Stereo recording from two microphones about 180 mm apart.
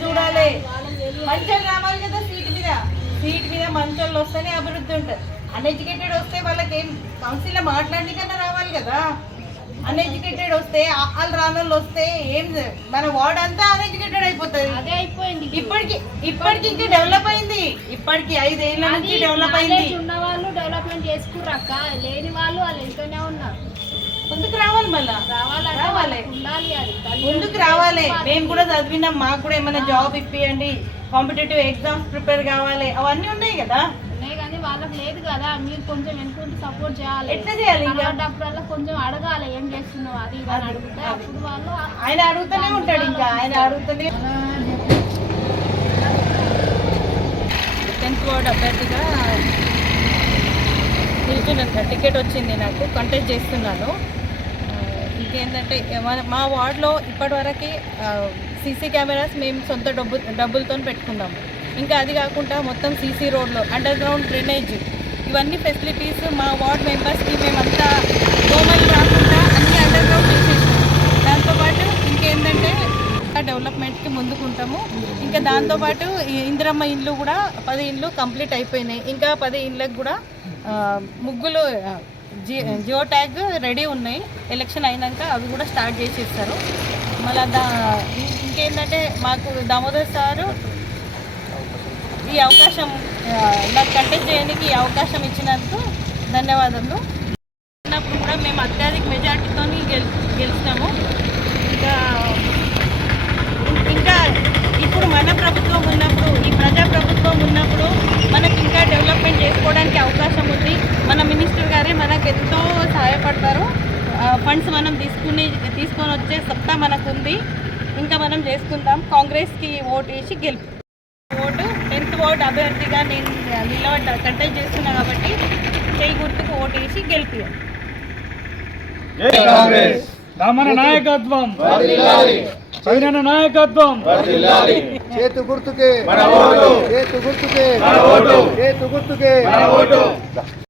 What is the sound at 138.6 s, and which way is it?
Speech, 15° right (ahead or behind).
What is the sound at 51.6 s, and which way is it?
Speech, centre (ahead or behind).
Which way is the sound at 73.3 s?
5° right (ahead or behind).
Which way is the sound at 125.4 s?
65° right (ahead or behind).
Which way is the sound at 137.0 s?
70° right (ahead or behind).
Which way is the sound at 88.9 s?
Centre (ahead or behind).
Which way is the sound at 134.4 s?
15° right (ahead or behind).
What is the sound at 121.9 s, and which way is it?
Speech, 35° right (ahead or behind).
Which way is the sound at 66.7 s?
70° right (ahead or behind).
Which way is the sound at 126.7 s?
35° right (ahead or behind).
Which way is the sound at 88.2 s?
60° right (ahead or behind).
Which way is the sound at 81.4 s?
Centre (ahead or behind).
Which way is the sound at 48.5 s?
55° right (ahead or behind).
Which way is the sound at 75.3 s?
5° right (ahead or behind).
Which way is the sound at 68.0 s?
55° right (ahead or behind).